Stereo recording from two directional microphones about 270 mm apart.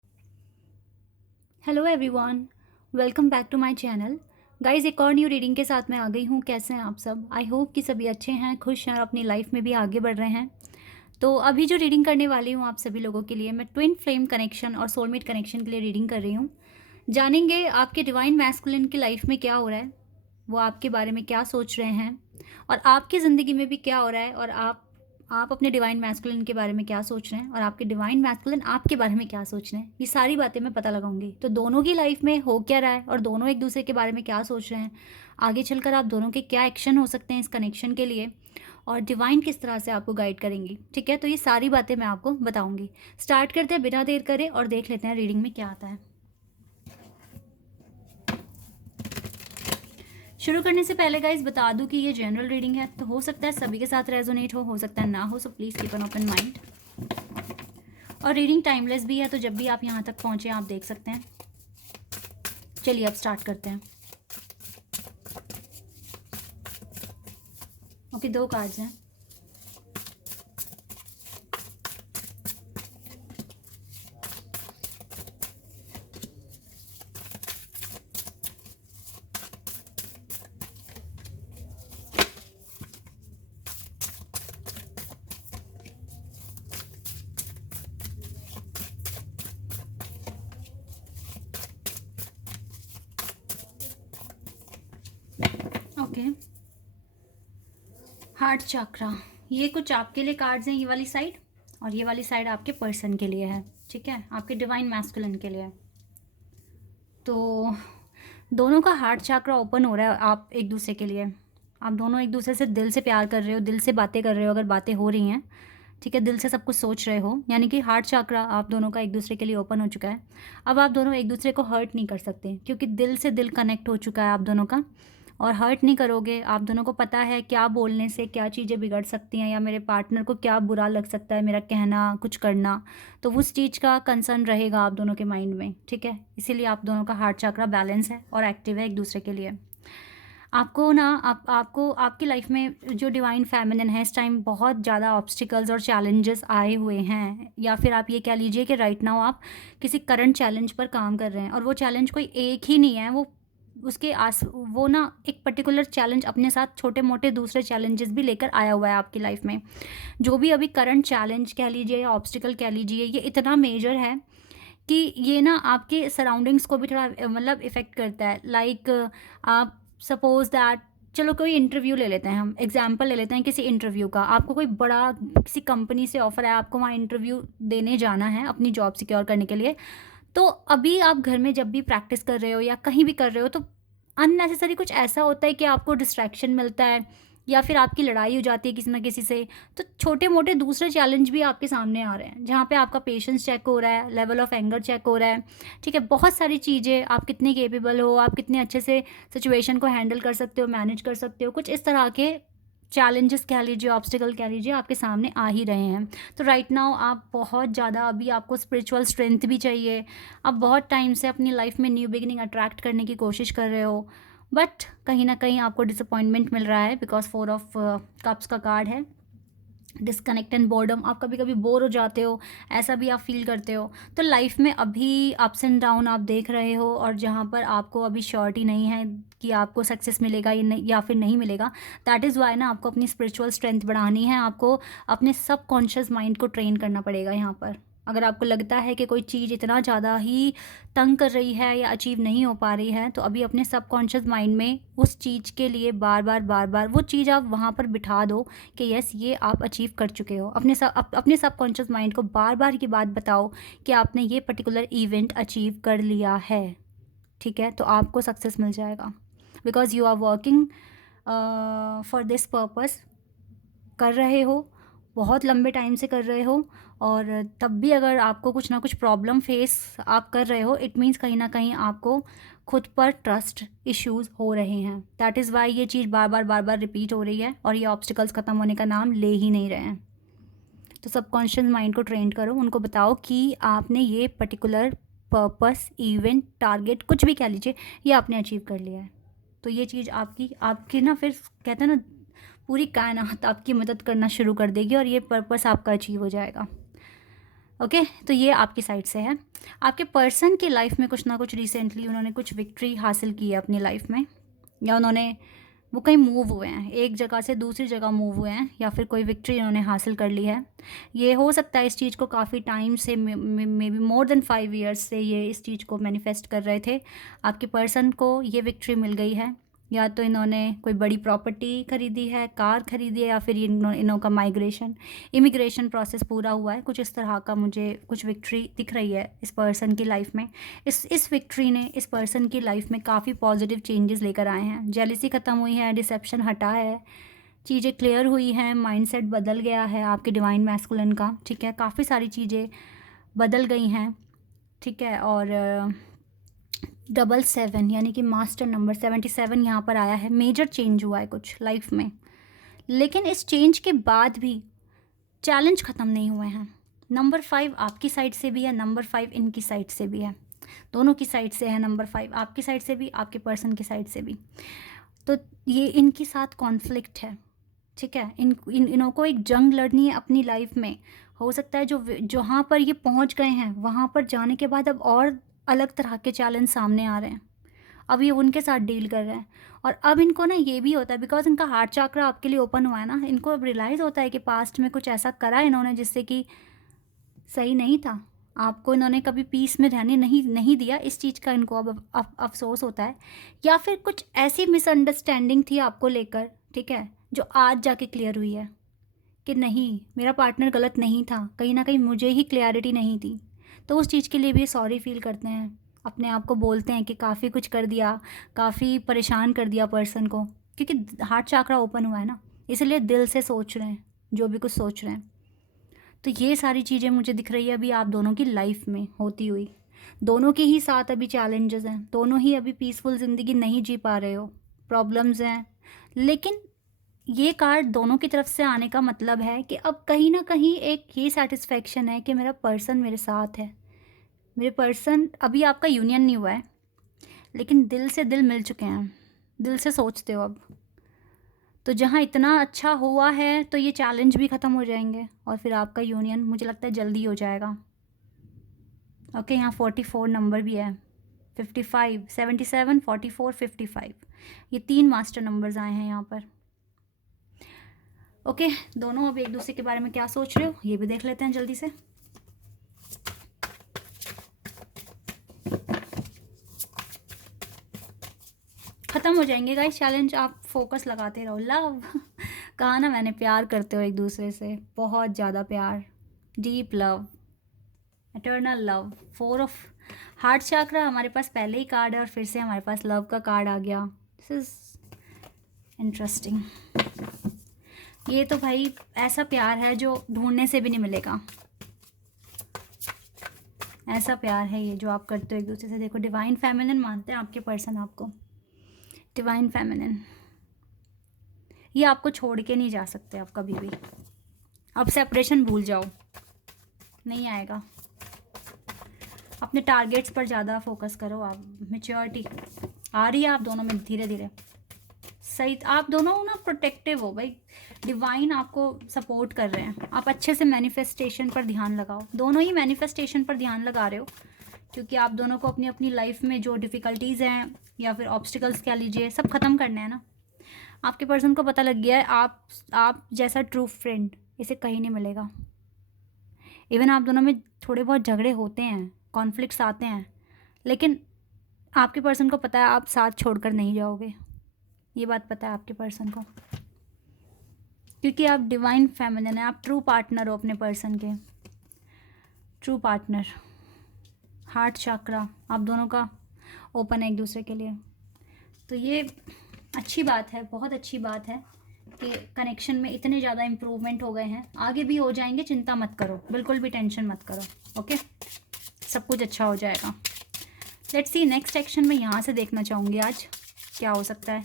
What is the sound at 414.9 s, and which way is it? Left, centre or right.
A woman's voice, right.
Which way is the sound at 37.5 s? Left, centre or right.
Right.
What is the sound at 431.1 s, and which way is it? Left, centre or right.
Speech, right.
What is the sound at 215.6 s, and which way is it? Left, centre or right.
Speech, right.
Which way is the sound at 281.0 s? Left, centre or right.
Right.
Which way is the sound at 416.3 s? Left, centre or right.
Right.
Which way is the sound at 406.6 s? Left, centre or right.
Right.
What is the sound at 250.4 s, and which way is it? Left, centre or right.
Speech, right.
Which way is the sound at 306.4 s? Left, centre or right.
Right.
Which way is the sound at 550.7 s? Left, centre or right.
Right.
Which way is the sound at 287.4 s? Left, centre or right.
Right.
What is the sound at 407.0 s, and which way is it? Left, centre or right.
A woman's voice, right.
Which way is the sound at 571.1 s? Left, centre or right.
Right.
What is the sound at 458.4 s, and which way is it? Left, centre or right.
Speech, right.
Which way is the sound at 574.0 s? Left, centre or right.
Right.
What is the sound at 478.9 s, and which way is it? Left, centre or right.
A woman's voice, right.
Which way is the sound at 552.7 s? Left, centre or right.
Right.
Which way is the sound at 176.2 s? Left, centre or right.
Right.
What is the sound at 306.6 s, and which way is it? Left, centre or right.
A woman's voice, right.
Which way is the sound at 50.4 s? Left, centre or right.
Right.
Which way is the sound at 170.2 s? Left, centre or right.
Right.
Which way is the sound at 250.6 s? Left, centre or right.
Right.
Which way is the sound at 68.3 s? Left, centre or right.
Right.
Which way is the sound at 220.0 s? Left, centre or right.
Right.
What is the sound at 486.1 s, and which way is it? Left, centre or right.
A woman's voice, right.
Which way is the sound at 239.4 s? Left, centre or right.
Right.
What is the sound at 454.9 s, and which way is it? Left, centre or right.
Speech, right.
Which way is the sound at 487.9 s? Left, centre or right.
Right.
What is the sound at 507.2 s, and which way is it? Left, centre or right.
A woman's voice, right.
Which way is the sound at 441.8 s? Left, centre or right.
Right.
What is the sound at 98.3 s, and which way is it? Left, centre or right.
A woman's voice, right.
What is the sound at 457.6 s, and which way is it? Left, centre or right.
Whispering, right.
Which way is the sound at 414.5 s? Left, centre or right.
Right.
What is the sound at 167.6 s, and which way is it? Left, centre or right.
A woman's voice, right.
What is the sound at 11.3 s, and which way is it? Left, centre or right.
A woman's voice, right.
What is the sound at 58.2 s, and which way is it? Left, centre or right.
A woman's voice, right.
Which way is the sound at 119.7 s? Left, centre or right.
Right.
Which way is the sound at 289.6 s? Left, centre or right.
Right.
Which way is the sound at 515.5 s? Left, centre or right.
Right.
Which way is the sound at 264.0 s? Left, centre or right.
Right.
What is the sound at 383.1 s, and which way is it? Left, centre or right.
A woman's voice, right.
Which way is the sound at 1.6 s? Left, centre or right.
Right.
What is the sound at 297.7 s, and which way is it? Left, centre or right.
A woman's voice, right.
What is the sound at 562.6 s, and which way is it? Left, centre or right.
Speech, right.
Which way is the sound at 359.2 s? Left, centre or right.
Right.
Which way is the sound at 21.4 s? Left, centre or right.
Right.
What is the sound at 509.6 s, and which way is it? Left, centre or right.
A woman's voice, right.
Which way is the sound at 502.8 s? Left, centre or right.
Right.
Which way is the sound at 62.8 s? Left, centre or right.
Right.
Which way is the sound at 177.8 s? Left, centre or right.
Right.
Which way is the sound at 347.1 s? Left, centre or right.
Right.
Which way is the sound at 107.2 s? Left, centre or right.
Right.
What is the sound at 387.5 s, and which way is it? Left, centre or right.
A woman's voice, right.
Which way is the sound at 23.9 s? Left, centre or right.
Right.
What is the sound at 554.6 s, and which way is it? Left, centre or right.
Speech, right.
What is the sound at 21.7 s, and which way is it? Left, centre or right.
A woman's voice, right.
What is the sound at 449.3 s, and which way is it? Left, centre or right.
Speech, right.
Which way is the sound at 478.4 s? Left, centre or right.
Right.